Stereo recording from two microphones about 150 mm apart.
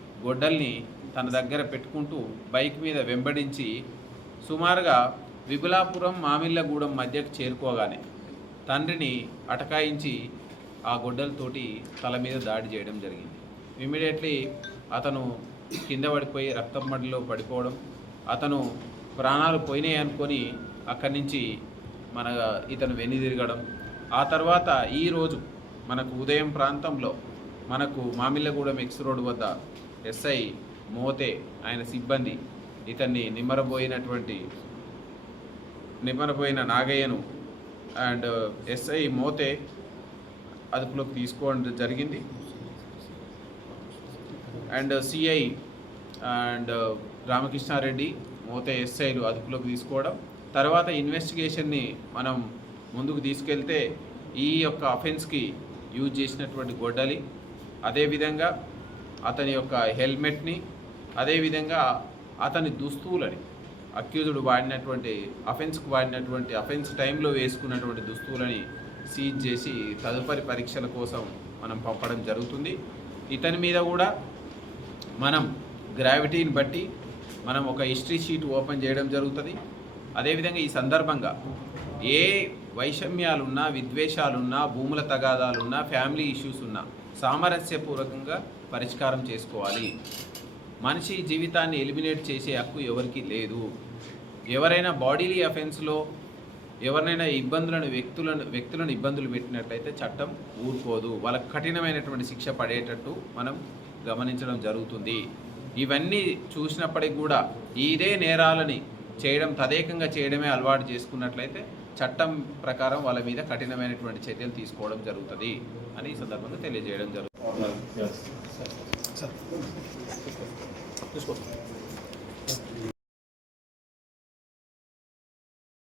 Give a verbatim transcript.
గొడ్డల్ని తన దగ్గర పెట్టుకుంటూ బైక్ మీద వెంబడించి సుమారుగా విపులాపురం మామిళ్ళగూడెం మధ్యకు చేరుకోగానే తండ్రిని అటకాయించి ఆ గొడ్డలతోటి తల మీద దాడి చేయడం జరిగింది. ఇమ్మీడియట్లీ అతను కింద పడిపోయి రక్తం మడిలో పడిపోవడం, అతను ప్రాణాలు పోయినాయి అనుకొని అక్కడి నుంచి మన ఇతను వెనుదిరగడం. ఆ తర్వాత ఈరోజు మనకు ఉదయం ప్రాంతంలో మనకు మామిళ్ళగూడెం ఎక్స్ రోడ్ వద్ద ఎస్ఐ మోతే ఆయన సిబ్బంది ఇతన్ని నిమ్మరబోయినటువంటి నిమ్మరబోయిన నాగయ్యను అండ్ ఎస్ఐ మోతే అదుపులోకి తీసుకోవడం జరిగింది. And CI and Ramakrishna Reddy Mothe ఎస్ఐలు అదుపులోకి తీసుకోవడం, తర్వాత ఇన్వెస్టిగేషన్ని మనం ముందుకు తీసుకెళ్తే ఈ యొక్క అఫెన్స్కి యూజ్ చేసినటువంటి గొడ్డలి, అదేవిధంగా అతని యొక్క హెల్మెట్ని, అదేవిధంగా అతని దుస్తువులని అక్యూజుడు వాడినటువంటి అఫెన్స్కి వాడినటువంటి అఫెన్స్ టైంలో వేసుకున్నటువంటి దుస్తువులని సీజ్ చేసి తదుపరి పరీక్షల కోసం మనం పంపడం జరుగుతుంది. ఇతని మీద కూడా మనం గ్రావిటీని బట్టి మనం ఒక హిస్టరీ షీట్ ఓపెన్ చేయడం జరుగుతుంది. అదేవిధంగా ఈ సందర్భంగా ఏ వైషమ్యాలున్నా, విద్వేషాలున్నా, భూముల తగాదాలున్నా, ఫ్యామిలీ ఇష్యూస్ ఉన్నా సామరస్యపూర్వకంగా పరిష్కారం చేసుకోవాలి. మనిషి జీవితాన్ని ఎలిమినేట్ చేసే హక్కు ఎవరికి లేదు. ఎవరైనా బాడీలీ అఫెన్స్లో ఎవరినైనా ఇబ్బందులను వ్యక్తులను వ్యక్తులను ఇబ్బందులు పెట్టినట్లయితే చట్టం ఊరుకోదు, వాళ్ళకు కఠినమైనటువంటి శిక్ష పడేటట్టు మనం గమనించడం జరుగుతుంది. ఇవన్నీ చూసినప్పటికి కూడా ఇదే నేరాలని చేయడం, తదేకంగా చేయడమే అలవాటు చేసుకున్నట్లయితే చట్టం ప్రకారం వాళ్ళ మీద కఠినమైనటువంటి చర్యలు తీసుకోవడం జరుగుతుంది అని ఈ సందర్భంగా తెలియజేయడం జరుగుతుంది.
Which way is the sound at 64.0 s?
10° left (ahead or behind).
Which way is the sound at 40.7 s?
10° left (ahead or behind).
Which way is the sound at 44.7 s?
10° left (ahead or behind).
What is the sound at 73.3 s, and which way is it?
A man's voice, 10° left (ahead or behind).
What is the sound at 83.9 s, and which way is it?
A man's voice, 10° left (ahead or behind).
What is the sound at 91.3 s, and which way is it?
A man's voice, 5° left (ahead or behind).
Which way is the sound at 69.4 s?
15° left (ahead or behind).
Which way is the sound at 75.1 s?
10° left (ahead or behind).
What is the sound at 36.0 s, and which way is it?
A man's voice, 10° left (ahead or behind).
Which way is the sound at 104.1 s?
10° left (ahead or behind).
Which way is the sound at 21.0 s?
10° left (ahead or behind).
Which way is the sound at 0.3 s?
10° left (ahead or behind).